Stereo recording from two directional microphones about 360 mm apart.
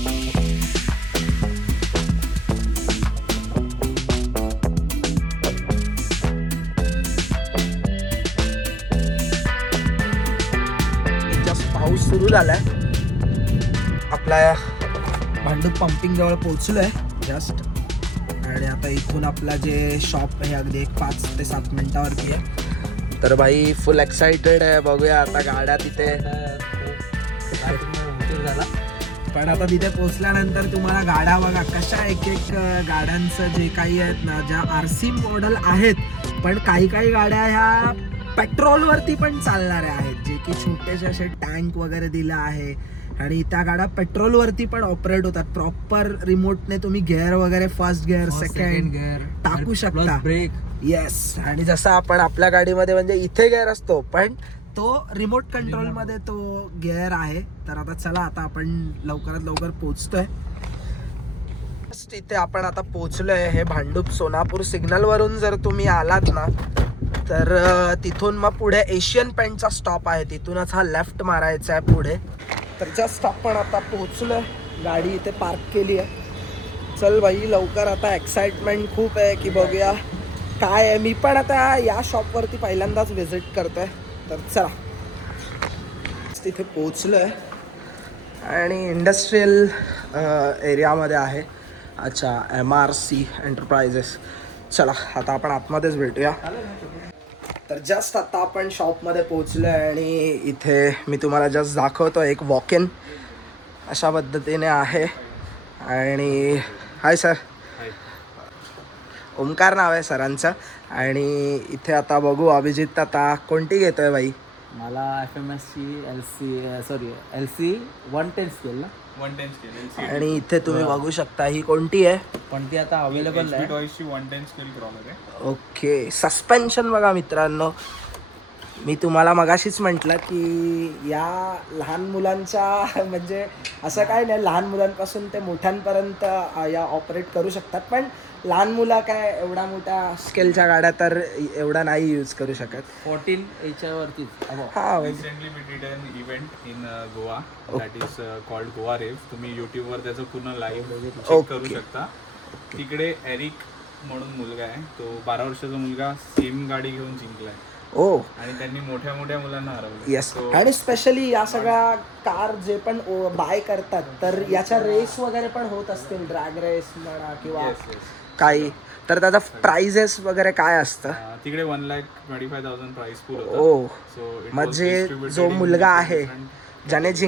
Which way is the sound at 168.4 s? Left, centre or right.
Centre.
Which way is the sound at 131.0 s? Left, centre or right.
Centre.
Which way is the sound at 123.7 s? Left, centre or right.
Centre.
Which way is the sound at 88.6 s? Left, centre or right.
Centre.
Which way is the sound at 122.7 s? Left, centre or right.
Right.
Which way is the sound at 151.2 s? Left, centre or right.
Centre.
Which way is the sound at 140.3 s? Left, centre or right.
Right.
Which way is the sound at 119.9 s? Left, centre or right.
Centre.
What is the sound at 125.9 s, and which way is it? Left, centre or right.
Speech, left.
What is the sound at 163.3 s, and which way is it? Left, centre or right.
Speech, centre.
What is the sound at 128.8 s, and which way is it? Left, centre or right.
Speech, centre.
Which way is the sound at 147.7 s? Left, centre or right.
Centre.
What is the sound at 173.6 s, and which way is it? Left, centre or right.
Speech, centre.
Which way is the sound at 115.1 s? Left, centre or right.
Centre.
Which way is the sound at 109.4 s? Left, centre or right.
Centre.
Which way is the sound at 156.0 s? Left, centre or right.
Centre.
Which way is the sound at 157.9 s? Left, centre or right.
Centre.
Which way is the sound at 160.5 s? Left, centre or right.
Centre.